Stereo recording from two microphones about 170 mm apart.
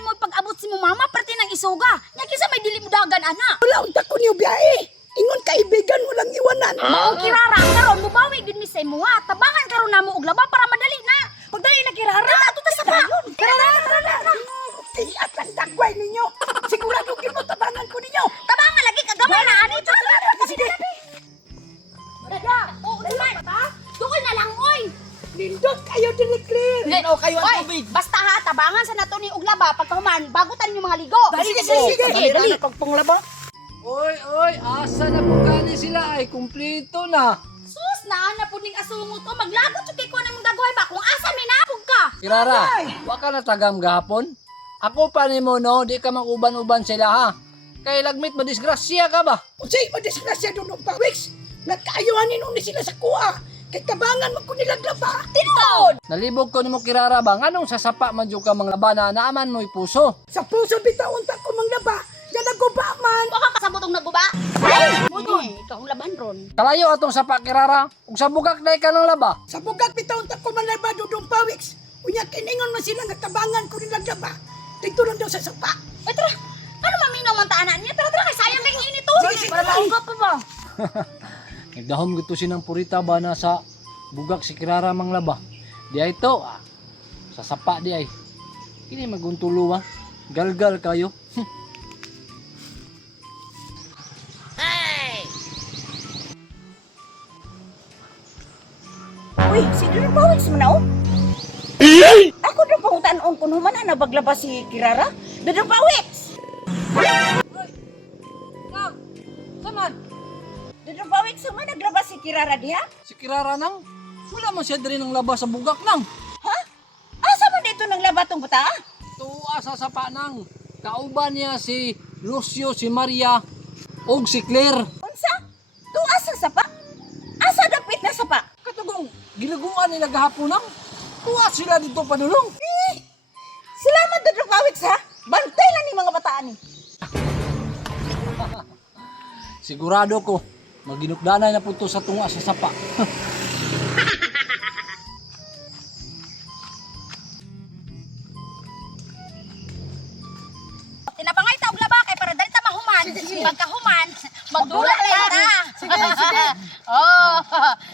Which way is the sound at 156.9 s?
Centre (ahead or behind).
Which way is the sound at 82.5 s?
20° left (ahead or behind).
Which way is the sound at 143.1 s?
55° right (ahead or behind).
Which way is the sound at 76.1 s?
30° left (ahead or behind).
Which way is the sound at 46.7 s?
30° left (ahead or behind).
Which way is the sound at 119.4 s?
5° left (ahead or behind).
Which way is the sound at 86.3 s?
15° left (ahead or behind).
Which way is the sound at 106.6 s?
Centre (ahead or behind).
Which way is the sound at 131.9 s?
15° left (ahead or behind).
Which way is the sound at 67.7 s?
10° left (ahead or behind).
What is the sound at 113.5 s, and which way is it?
A man's voice, 10° left (ahead or behind).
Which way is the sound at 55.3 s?
15° left (ahead or behind).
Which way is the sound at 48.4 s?
30° left (ahead or behind).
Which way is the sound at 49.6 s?
5° left (ahead or behind).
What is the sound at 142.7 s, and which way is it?
Speech, 55° right (ahead or behind).